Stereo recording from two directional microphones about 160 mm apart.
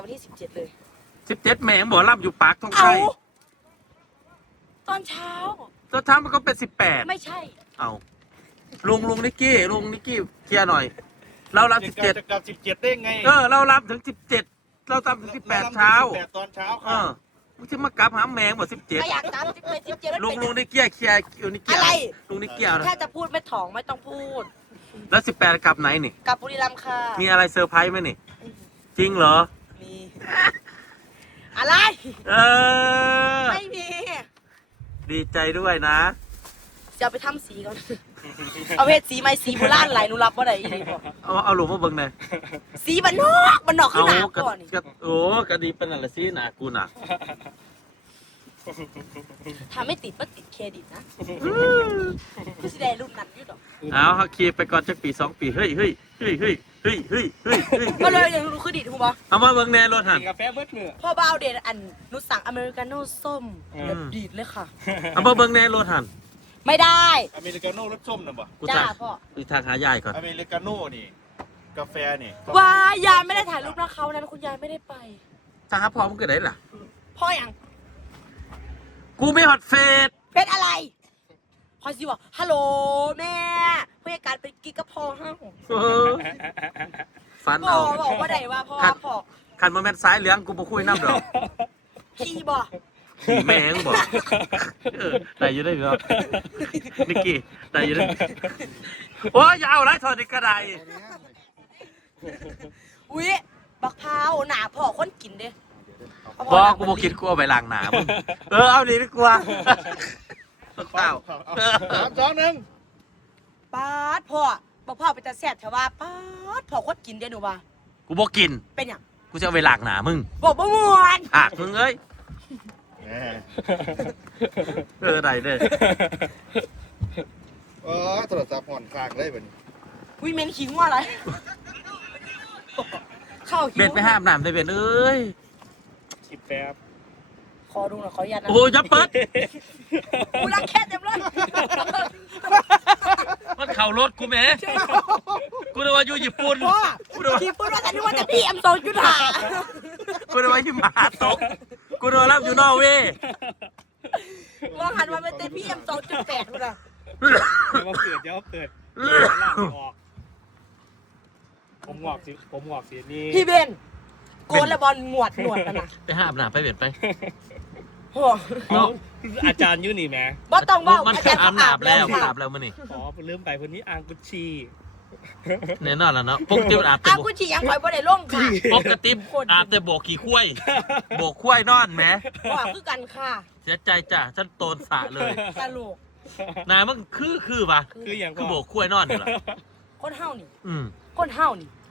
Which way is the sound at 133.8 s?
30° left (ahead or behind).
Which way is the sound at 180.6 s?
75° left (ahead or behind).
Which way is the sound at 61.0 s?
5° left (ahead or behind).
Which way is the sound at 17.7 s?
20° left (ahead or behind).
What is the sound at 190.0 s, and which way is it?
Speech, 5° left (ahead or behind).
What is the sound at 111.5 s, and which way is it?
A woman's voice, 5° left (ahead or behind).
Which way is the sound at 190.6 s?
25° left (ahead or behind).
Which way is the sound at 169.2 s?
60° left (ahead or behind).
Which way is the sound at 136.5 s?
60° left (ahead or behind).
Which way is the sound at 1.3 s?
25° left (ahead or behind).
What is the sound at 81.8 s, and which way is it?
Speech, 5° left (ahead or behind).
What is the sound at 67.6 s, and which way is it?
Speech, 35° right (ahead or behind).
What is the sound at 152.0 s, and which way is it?
Speech, 30° left (ahead or behind).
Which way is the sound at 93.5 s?
20° left (ahead or behind).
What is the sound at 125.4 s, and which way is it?
Speech, 5° left (ahead or behind).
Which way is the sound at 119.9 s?
5° right (ahead or behind).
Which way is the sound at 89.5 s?
20° left (ahead or behind).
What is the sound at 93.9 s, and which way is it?
Speech, centre (ahead or behind).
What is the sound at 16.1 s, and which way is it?
Speech, 40° right (ahead or behind).